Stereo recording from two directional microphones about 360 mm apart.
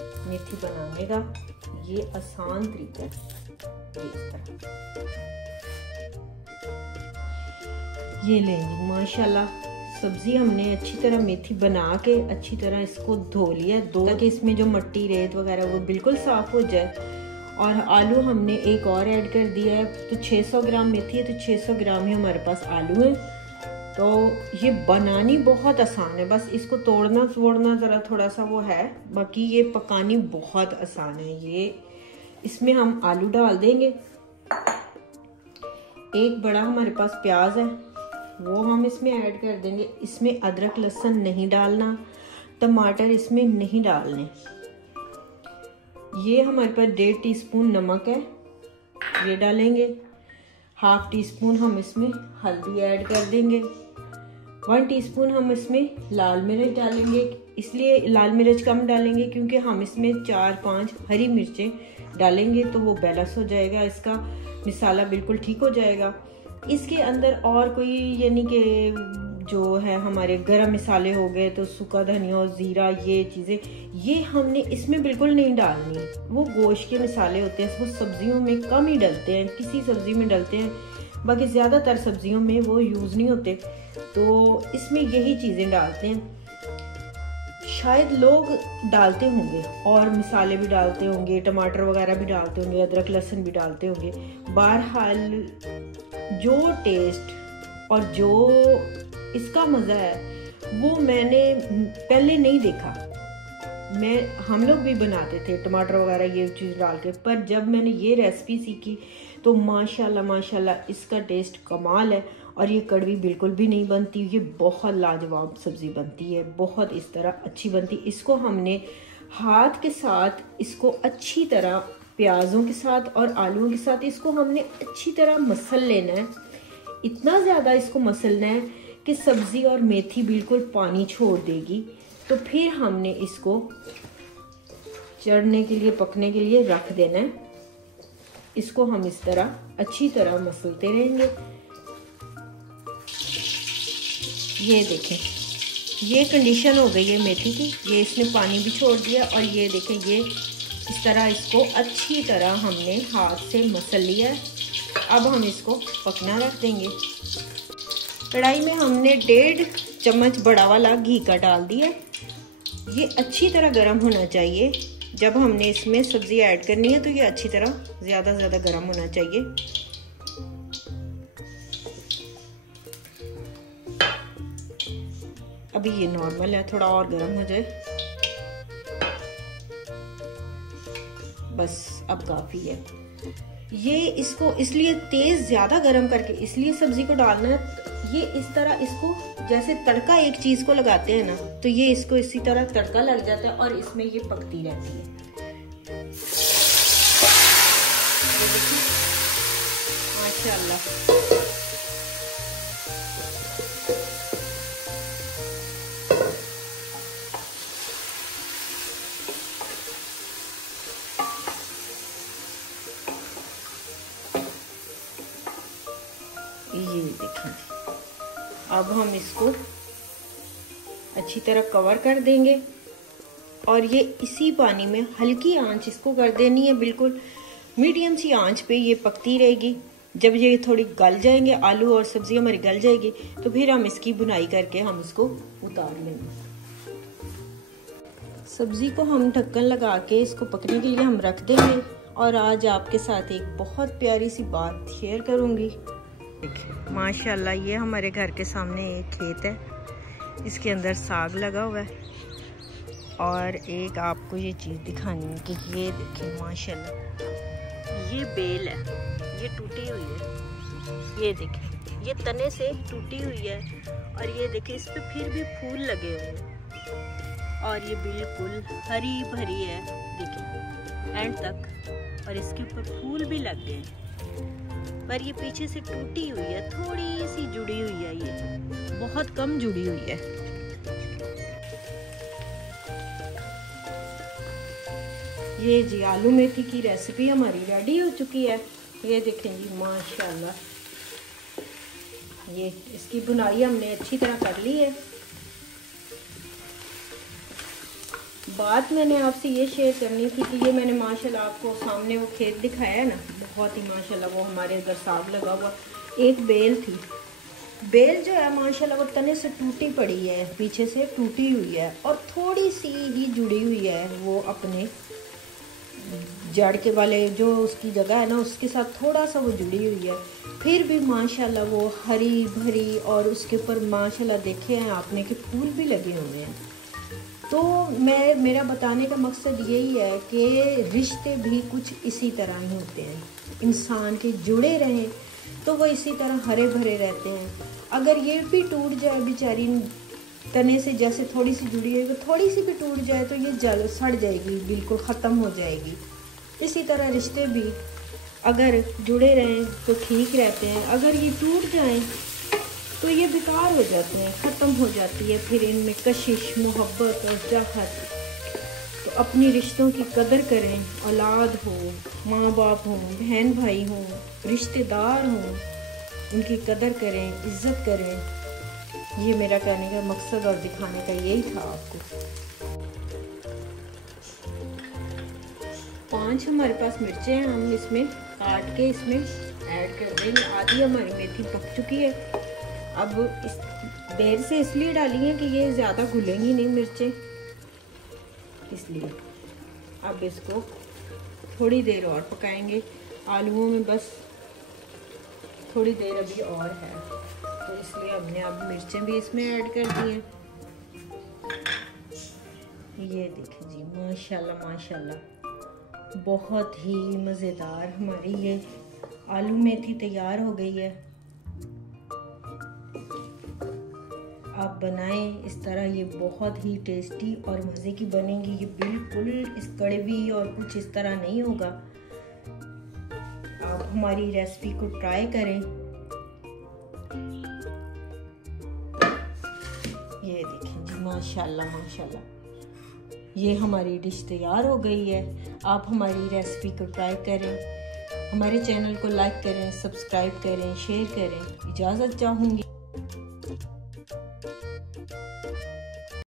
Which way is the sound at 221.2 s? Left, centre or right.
Right.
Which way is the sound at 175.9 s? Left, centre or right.
Right.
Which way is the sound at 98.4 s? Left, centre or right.
Centre.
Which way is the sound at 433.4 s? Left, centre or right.
Centre.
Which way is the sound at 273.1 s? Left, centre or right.
Centre.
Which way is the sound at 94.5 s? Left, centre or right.
Right.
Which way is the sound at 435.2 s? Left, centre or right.
Centre.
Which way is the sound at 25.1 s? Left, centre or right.
Right.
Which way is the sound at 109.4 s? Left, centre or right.
Right.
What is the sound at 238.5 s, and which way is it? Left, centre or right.
Speech, centre.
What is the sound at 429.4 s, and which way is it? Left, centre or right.
Music, centre.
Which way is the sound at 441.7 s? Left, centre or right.
Centre.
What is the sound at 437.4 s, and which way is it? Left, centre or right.
Speech, centre.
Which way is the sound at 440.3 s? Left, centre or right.
Centre.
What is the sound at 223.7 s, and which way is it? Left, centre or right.
A man's voice, right.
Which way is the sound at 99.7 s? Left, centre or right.
Right.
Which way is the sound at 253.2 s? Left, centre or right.
Centre.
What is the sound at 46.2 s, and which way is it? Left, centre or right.
Speech, right.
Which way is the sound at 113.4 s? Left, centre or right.
Right.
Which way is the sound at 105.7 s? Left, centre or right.
Right.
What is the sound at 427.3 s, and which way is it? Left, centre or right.
Music, centre.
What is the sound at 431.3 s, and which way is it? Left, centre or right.
Speech, centre.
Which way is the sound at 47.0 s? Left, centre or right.
Right.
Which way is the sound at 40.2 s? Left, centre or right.
Right.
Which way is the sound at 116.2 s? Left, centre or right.
Right.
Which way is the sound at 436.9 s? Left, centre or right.
Centre.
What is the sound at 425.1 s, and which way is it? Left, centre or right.
Speech, centre.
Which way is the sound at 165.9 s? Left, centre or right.
Right.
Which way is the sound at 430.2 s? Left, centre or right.
Centre.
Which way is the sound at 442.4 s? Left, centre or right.
Centre.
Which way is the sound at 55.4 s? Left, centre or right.
Right.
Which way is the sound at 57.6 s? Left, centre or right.
Right.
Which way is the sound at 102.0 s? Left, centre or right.
Right.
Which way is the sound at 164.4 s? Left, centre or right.
Right.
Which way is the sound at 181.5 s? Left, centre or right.
Right.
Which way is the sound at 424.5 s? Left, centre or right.
Centre.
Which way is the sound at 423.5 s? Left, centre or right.
Right.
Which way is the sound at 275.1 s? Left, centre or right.
Centre.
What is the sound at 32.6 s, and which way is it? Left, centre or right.
Speech, right.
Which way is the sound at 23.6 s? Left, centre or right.
Centre.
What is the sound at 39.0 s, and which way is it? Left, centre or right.
Speech, right.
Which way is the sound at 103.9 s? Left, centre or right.
Centre.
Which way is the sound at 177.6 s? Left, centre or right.
Centre.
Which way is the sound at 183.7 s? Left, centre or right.
Right.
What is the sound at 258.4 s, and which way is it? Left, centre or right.
Music, centre.